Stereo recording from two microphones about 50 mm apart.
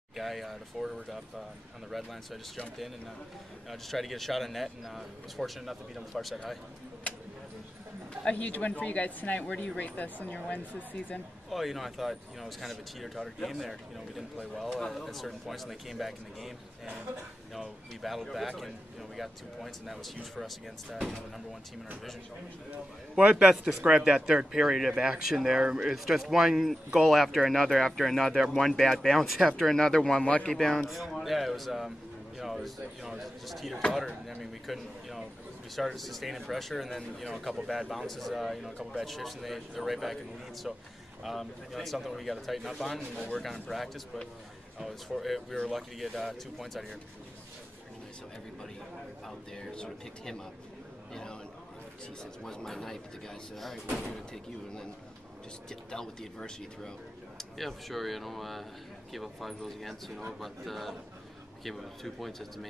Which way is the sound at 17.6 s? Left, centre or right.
Centre.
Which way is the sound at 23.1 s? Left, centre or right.
Right.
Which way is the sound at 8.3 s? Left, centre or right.
Left.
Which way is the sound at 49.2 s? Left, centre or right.
Centre.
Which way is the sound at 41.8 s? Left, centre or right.
Centre.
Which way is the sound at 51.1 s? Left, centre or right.
Centre.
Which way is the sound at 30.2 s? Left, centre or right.
Left.